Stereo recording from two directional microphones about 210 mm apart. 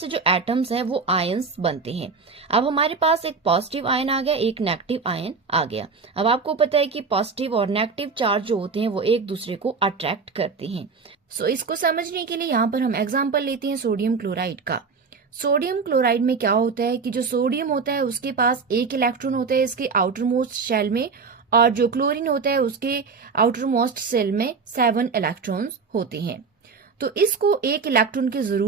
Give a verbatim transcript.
जो एटम्स है वो आयंस बनते हैं। अब हमारे पास एक पॉजिटिव आयन आ गया, एक नेगेटिव आयन आ गया। अब आपको पता है कि पॉजिटिव और नेगेटिव चार्ज जो होते हैं वो एक दूसरे को अट्रैक्ट करते हैं। सो इसको समझने के लिए यहाँ पर हम एग्जांपल लेते हैं सोडियम क्लोराइड का। सोडियम क्लोराइड में क्या होता है कि जो सोडियम होता है उसके पास एक इलेक्ट्रॉन होता है इसके आउटर मोस्ट शेल में, और जो क्लोरीन होता है उसके आउटर मोस्ट शेल में सेवन इलेक्ट्रॉन्स होते हैं। तो इसको एक इलेक्ट्रॉन की जरूरत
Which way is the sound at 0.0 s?
25° right (ahead or behind).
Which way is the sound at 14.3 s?
45° right (ahead or behind).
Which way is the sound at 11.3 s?
45° right (ahead or behind).